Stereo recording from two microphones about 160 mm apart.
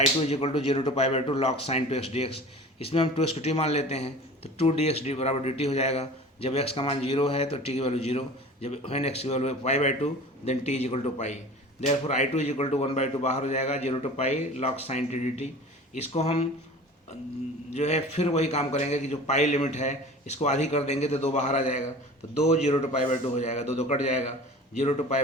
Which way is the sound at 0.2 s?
40° left (ahead or behind).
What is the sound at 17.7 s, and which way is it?
A man's voice, 45° left (ahead or behind).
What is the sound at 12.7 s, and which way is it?
A man's voice, 40° left (ahead or behind).